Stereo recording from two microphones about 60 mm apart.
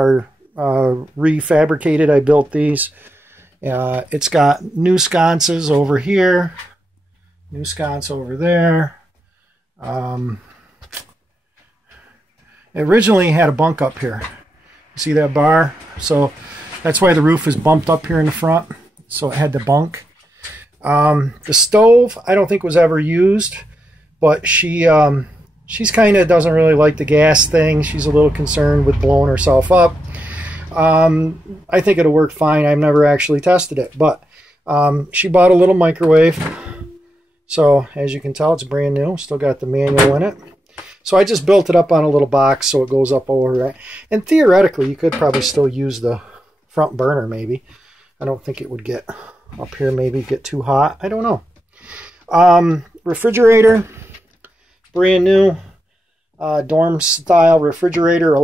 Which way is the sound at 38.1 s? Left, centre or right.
Centre.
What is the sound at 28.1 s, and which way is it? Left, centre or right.
Speech, right.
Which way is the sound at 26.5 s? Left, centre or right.
Right.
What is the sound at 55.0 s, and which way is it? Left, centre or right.
Speech, centre.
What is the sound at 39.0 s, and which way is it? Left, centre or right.
Speech, centre.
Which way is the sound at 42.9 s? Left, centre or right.
Right.